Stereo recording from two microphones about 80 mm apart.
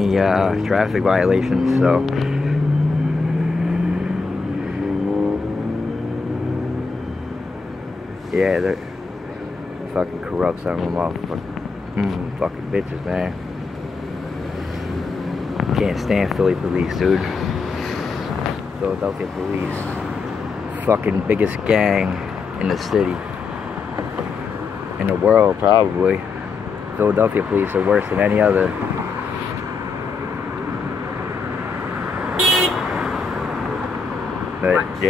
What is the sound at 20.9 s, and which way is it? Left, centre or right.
Speech, right.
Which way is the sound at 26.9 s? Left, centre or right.
Right.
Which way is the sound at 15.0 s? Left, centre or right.
Centre.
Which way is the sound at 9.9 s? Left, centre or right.
Centre.